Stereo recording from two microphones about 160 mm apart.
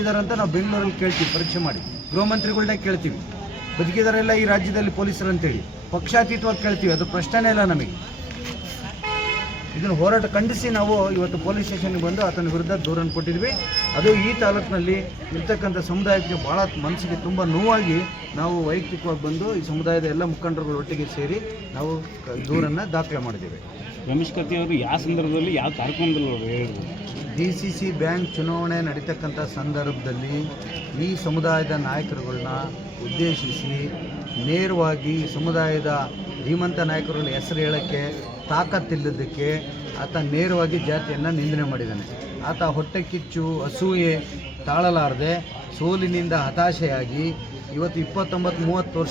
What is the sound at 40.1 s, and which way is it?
A man's voice, 25° left (ahead or behind).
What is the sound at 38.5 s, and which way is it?
A man's voice, 20° left (ahead or behind).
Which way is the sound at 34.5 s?
20° left (ahead or behind).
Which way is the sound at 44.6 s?
30° left (ahead or behind).